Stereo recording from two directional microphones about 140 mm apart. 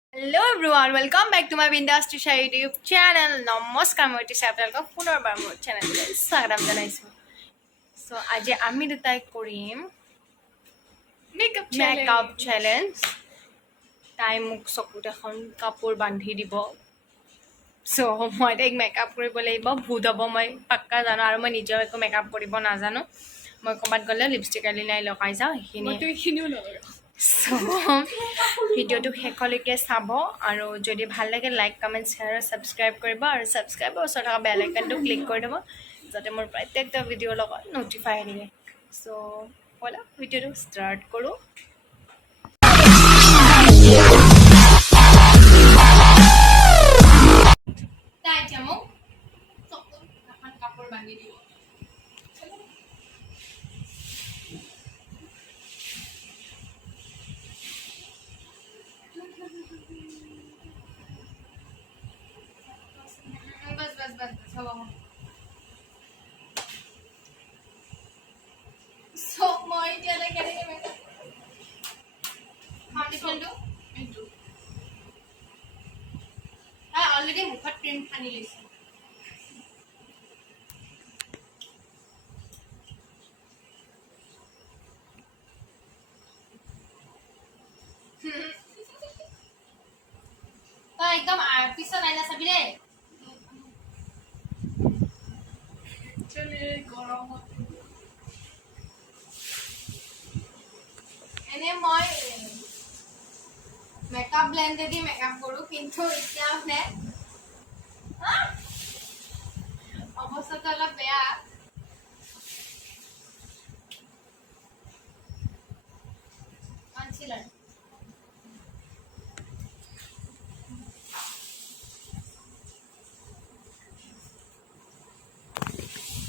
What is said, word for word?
Hello everyone, welcome back to my बिंदास तृषा YouTube channel. नमस्कार, मैं तृषा आपलोक पुनर्बार मोर चैनल स्वागत जानाइছো। सो आज आमी दुटाई करिम मेकअप मेकअप चैलेंज। ताई मुक चकुत एखन कापोर बांधि দিব। सो मैं ताइक मेकअप करिब লাগিব, भूत हब मैं पक्का जानो। आरो मैं निजे एको मेकअप करिब नाजानो। मैं कबात गले लिपस्टिक आइलाइनार लगाइ जाओ, एखिनि मते एखिनिও नलगाও। सो भिडिओটো शेषলৈকে চাব আৰু যদি ভাল লাগে লাইক কমেন্ট শেয়াৰ আৰু সাবস্ক্ৰাইব কৰিব আৰু সাবস্ক্ৰাইবৰ ওচৰত থকা বেল আইকনটো ক্লিক কৰি দিব যাতে মোৰ প্ৰত্যেকটা ভিডিঅ' লগত নটিফাই আহিব। সো বলা ভিডিঅ'টো ষ্টাৰ্ট কৰো। তাই জামো চকু এখন কাপড় বান্ধি দিব। बस बस बस बस हवा हो। सो मैं इतना केनेके मेकअप फाउंडेशन दो इनटू हां ऑलरेडी मुखत क्रीम खानी लैছে। तो एकदम पिछन आइना चाबी रे। एने मैं मेकअप ब्लेंडर दी मेकअप करू किंतु इतना ने अवस्था अलग बेया। कंसीलर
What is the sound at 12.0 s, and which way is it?
Speech, 10° right (ahead or behind).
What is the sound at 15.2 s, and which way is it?
Speech, 5° right (ahead or behind).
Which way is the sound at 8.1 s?
10° right (ahead or behind).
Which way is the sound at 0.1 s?
5° right (ahead or behind).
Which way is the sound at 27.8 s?
5° right (ahead or behind).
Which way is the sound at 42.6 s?
Centre (ahead or behind).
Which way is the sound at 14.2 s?
15° right (ahead or behind).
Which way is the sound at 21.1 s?
5° right (ahead or behind).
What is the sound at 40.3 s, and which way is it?
A woman's voice, 15° right (ahead or behind).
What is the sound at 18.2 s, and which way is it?
Speech, 15° right (ahead or behind).